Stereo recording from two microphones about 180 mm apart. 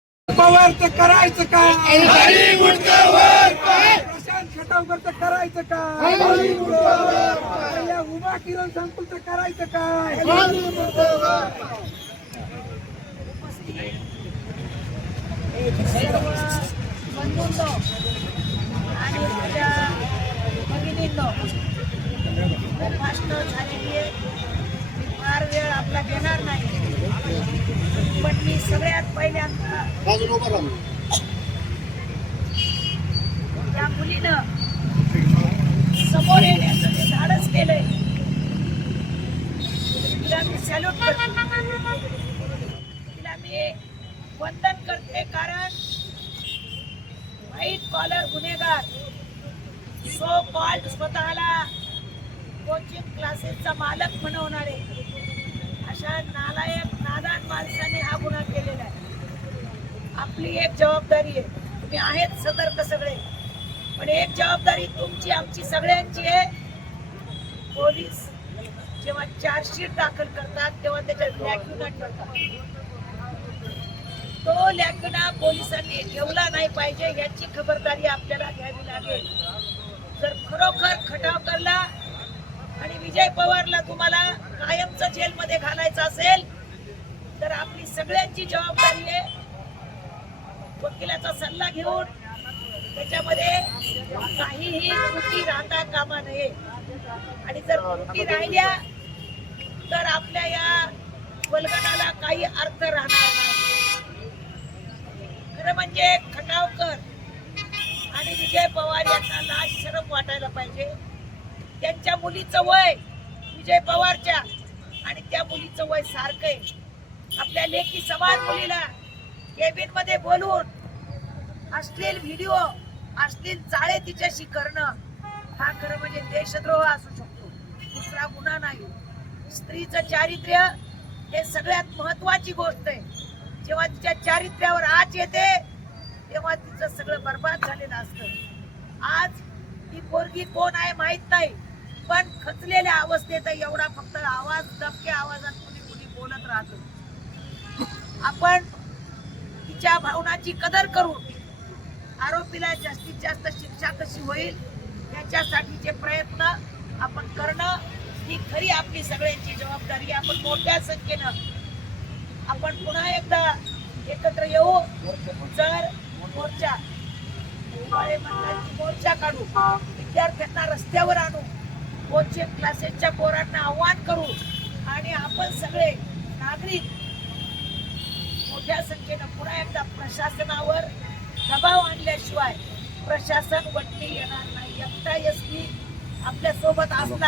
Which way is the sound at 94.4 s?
10° right (ahead or behind).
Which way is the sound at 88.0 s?
5° right (ahead or behind).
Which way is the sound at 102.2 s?
10° right (ahead or behind).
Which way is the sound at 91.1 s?
10° right (ahead or behind).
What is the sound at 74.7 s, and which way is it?
Speech, 10° right (ahead or behind).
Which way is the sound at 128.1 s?
5° left (ahead or behind).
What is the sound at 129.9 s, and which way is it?
Speech, 5° left (ahead or behind).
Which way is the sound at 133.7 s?
5° left (ahead or behind).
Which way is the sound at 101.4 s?
75° right (ahead or behind).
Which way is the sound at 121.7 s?
Centre (ahead or behind).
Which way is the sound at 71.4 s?
5° right (ahead or behind).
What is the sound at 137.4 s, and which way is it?
Speech, 5° left (ahead or behind).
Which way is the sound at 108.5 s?
Centre (ahead or behind).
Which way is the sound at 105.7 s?
5° right (ahead or behind).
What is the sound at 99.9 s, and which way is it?
Speech, 10° right (ahead or behind).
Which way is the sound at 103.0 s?
80° right.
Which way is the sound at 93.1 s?
10° right (ahead or behind).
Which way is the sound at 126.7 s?
5° left (ahead or behind).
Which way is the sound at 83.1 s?
10° right (ahead or behind).